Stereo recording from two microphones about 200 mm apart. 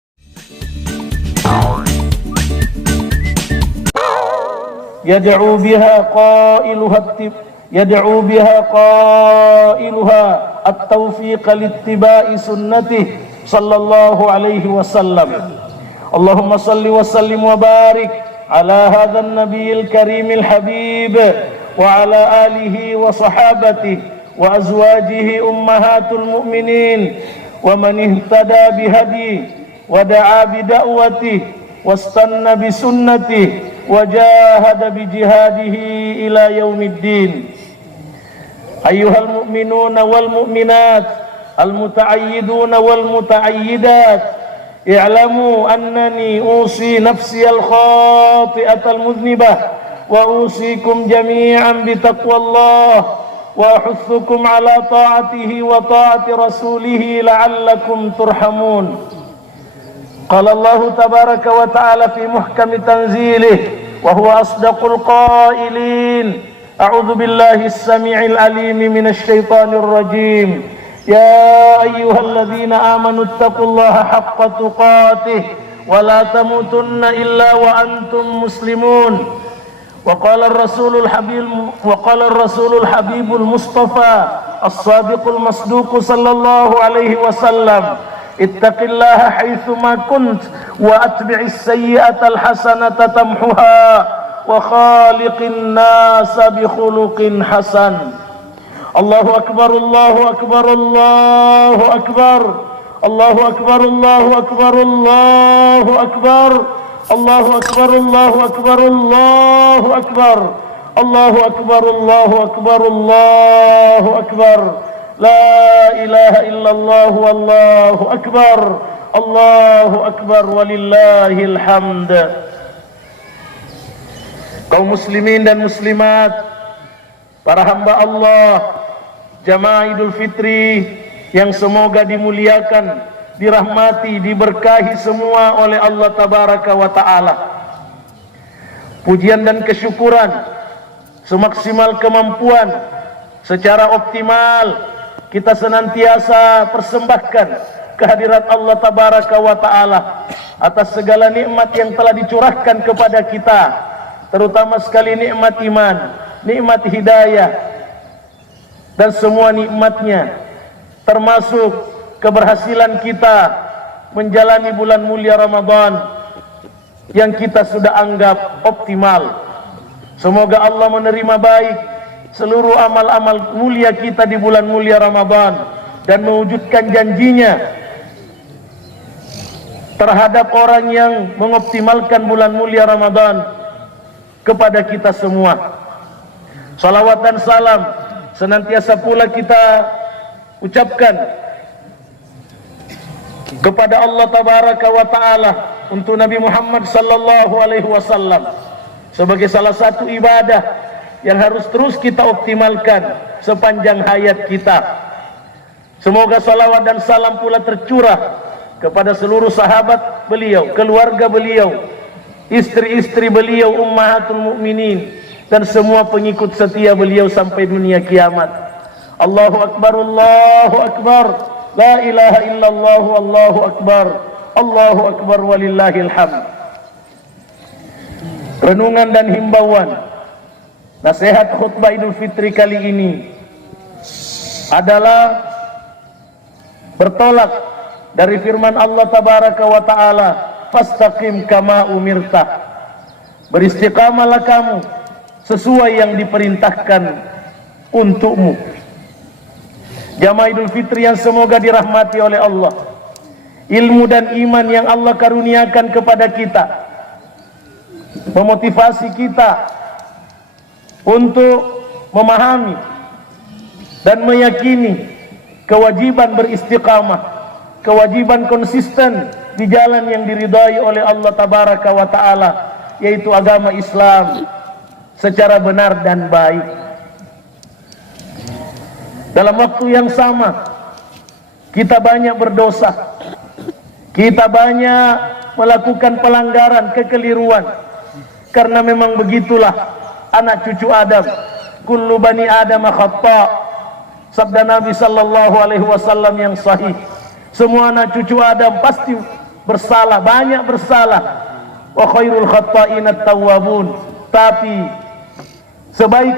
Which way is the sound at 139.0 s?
50° left (ahead or behind).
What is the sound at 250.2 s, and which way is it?
A man's voice, 40° left (ahead or behind).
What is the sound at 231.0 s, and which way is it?
A man's voice, 40° left (ahead or behind).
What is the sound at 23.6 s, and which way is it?
A man's voice, 45° left (ahead or behind).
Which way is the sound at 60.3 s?
25° left (ahead or behind).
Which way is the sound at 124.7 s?
55° left (ahead or behind).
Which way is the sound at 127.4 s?
50° left (ahead or behind).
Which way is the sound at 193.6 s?
50° left (ahead or behind).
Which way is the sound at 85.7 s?
40° right (ahead or behind).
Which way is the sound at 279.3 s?
45° left (ahead or behind).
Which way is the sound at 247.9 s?
40° left (ahead or behind).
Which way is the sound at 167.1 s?
45° left (ahead or behind).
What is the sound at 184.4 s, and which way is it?
A man's voice, 50° left (ahead or behind).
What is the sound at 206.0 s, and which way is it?
A man's voice, 50° left (ahead or behind).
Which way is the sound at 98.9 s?
35° left (ahead or behind).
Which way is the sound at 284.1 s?
45° left (ahead or behind).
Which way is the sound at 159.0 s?
40° left (ahead or behind).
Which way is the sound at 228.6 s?
45° left (ahead or behind).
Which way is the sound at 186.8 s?
50° left (ahead or behind).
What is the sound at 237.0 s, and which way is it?
A man's voice, 45° left (ahead or behind).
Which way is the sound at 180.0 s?
45° left (ahead or behind).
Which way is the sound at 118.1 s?
40° left (ahead or behind).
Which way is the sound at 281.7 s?
45° left (ahead or behind).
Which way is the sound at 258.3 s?
40° left (ahead or behind).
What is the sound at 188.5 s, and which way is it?
A man's voice, 50° left (ahead or behind).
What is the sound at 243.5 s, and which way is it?
A man's voice, 45° left (ahead or behind).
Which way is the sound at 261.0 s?
40° left (ahead or behind).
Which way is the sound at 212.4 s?
50° left (ahead or behind).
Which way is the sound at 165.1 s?
40° left (ahead or behind).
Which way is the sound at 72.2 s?
35° right (ahead or behind).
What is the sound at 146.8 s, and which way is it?
A man's voice, 55° left (ahead or behind).